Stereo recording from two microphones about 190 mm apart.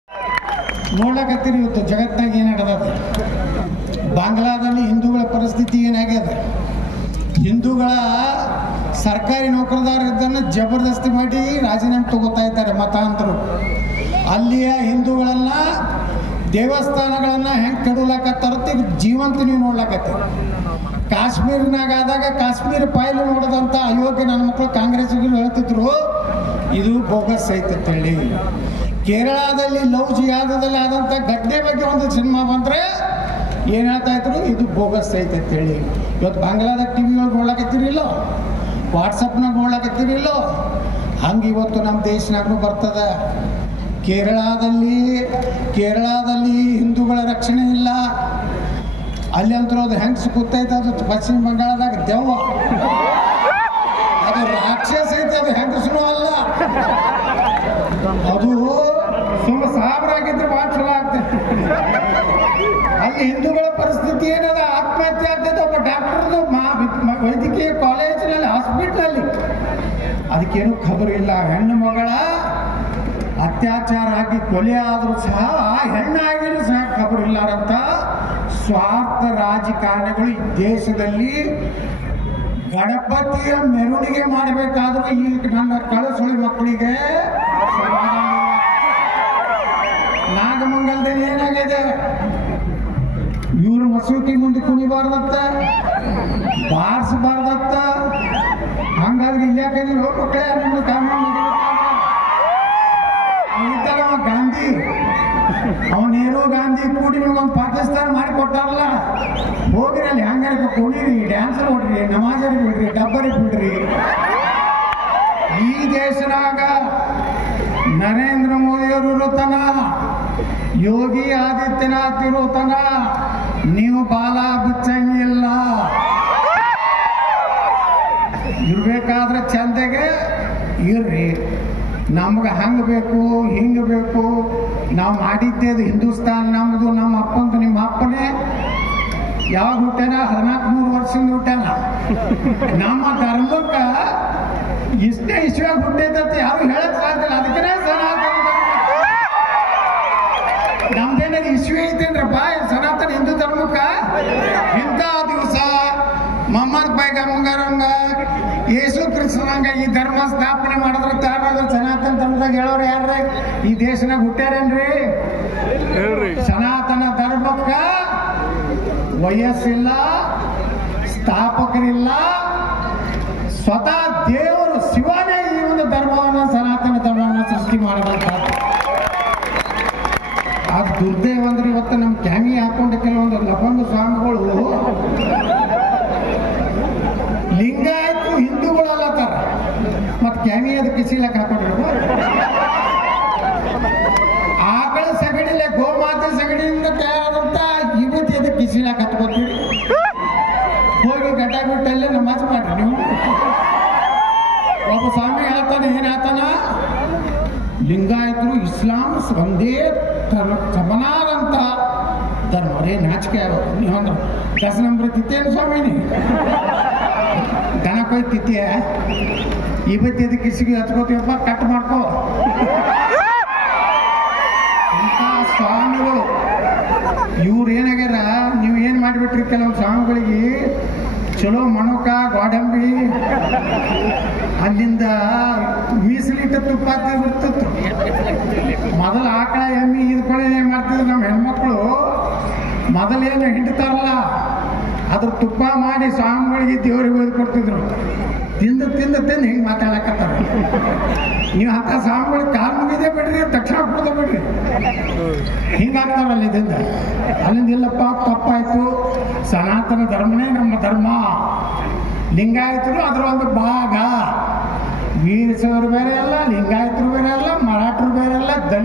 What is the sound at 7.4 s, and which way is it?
Speech, 40° left (ahead or behind).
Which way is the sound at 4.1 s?
35° left (ahead or behind).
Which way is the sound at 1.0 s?
40° left (ahead or behind).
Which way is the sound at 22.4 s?
35° left (ahead or behind).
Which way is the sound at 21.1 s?
35° left (ahead or behind).